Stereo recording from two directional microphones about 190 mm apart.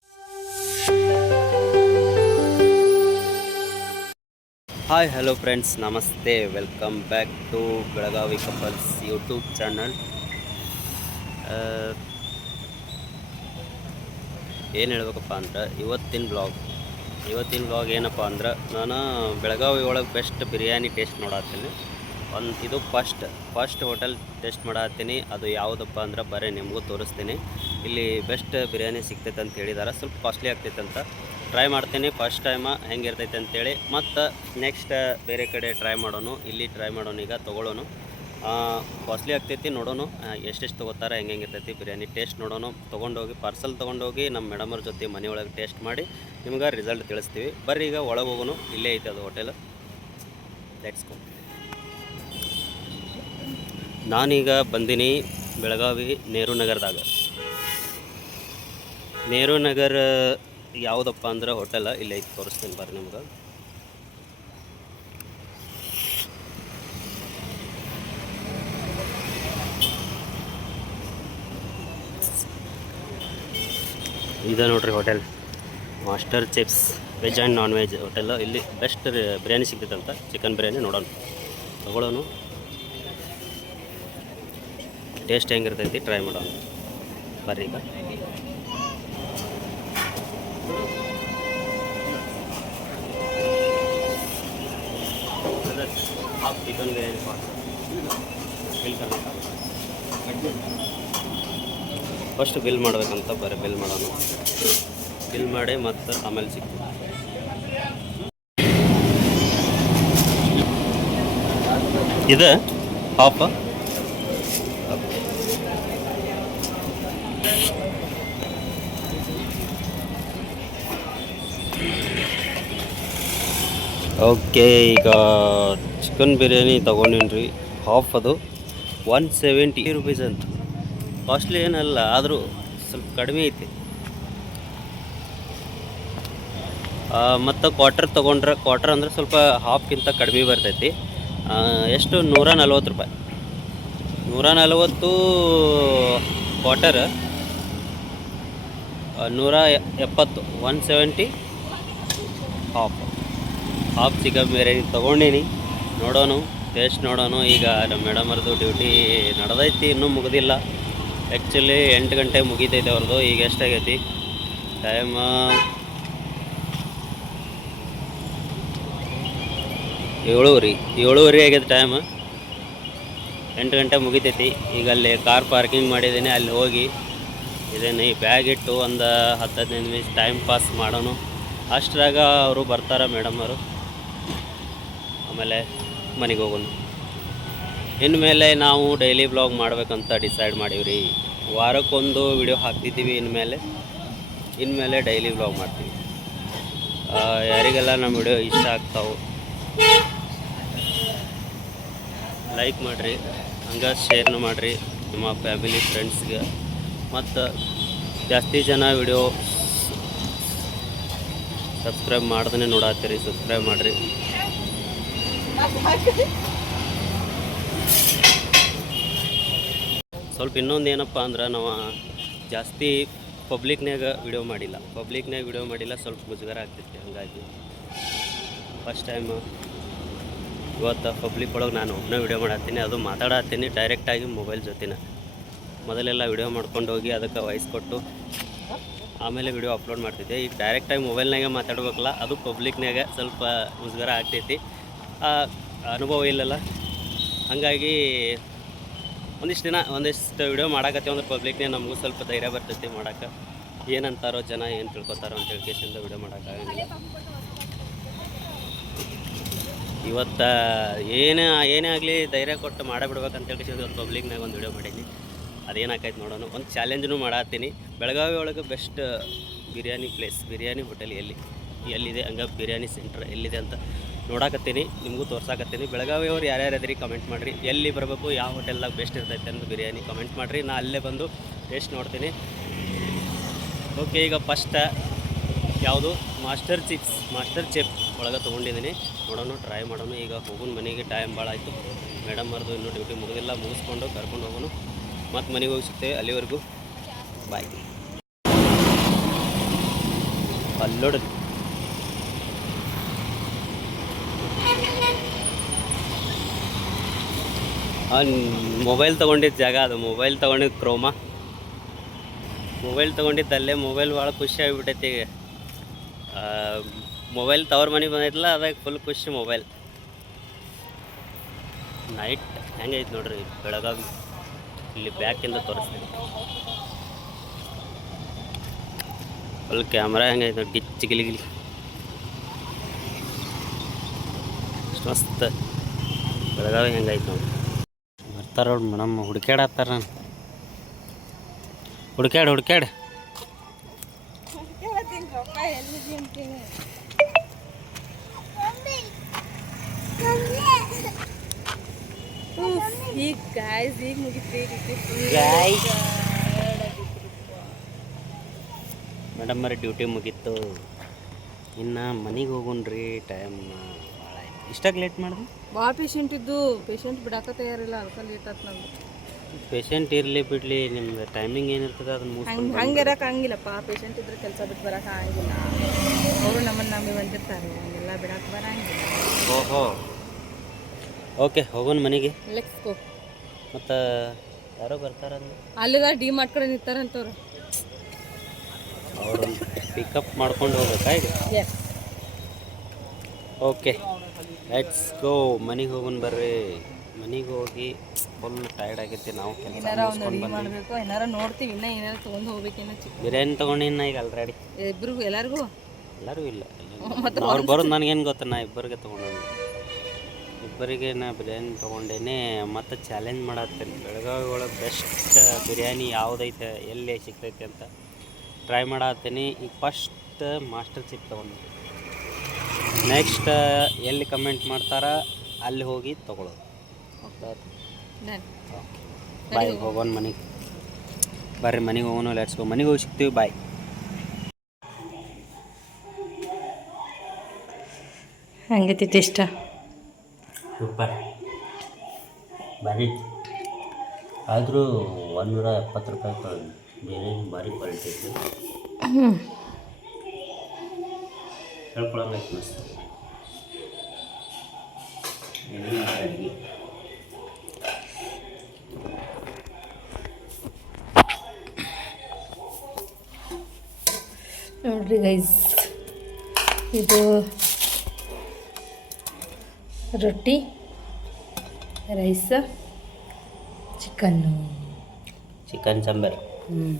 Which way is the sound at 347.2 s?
Centre (ahead or behind).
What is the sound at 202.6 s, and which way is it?
Speech, centre (ahead or behind).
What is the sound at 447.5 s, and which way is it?
Speech, centre (ahead or behind).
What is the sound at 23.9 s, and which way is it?
Speech, 5° right (ahead or behind).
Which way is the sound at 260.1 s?
5° right (ahead or behind).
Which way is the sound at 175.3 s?
5° right (ahead or behind).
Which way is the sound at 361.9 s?
5° left (ahead or behind).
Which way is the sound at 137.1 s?
5° right (ahead or behind).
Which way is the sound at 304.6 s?
60° right (ahead or behind).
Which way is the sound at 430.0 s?
5° left (ahead or behind).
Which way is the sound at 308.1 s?
15° left (ahead or behind).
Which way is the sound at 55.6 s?
5° left (ahead or behind).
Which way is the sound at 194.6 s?
5° right (ahead or behind).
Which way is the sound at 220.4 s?
5° right (ahead or behind).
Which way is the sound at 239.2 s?
Centre (ahead or behind).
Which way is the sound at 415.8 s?
5° left (ahead or behind).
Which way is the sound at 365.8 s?
25° right (ahead or behind).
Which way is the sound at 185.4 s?
5° right (ahead or behind).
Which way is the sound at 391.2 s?
55° right (ahead or behind).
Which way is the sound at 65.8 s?
15° right (ahead or behind).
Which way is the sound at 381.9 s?
5° left (ahead or behind).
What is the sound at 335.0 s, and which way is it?
Speech, centre (ahead or behind).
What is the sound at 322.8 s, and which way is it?
Speech, 5° right (ahead or behind).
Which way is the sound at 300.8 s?
15° left (ahead or behind).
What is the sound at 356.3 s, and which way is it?
Vehicle, 5° right (ahead or behind).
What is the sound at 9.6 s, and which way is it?
Speech, 5° right (ahead or behind).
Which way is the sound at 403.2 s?
5° left (ahead or behind).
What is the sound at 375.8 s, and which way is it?
Speech, 40° right (ahead or behind).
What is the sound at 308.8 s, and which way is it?
Speech, centre (ahead or behind).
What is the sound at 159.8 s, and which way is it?
Speech, 15° right (ahead or behind).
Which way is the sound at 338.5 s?
10° left (ahead or behind).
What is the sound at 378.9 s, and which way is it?
Vehicle, 45° right (ahead or behind).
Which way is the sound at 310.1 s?
5° right (ahead or behind).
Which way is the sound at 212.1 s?
Centre (ahead or behind).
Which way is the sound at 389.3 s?
20° right (ahead or behind).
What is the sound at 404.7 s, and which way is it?
A man's voice, 25° right (ahead or behind).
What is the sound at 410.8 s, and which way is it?
Speech, centre (ahead or behind).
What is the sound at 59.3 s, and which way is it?
Speech, centre (ahead or behind).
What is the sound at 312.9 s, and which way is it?
Speech, 5° right (ahead or behind).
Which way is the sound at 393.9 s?
5° left (ahead or behind).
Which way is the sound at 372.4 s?
10° right (ahead or behind).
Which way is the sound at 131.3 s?
5° right (ahead or behind).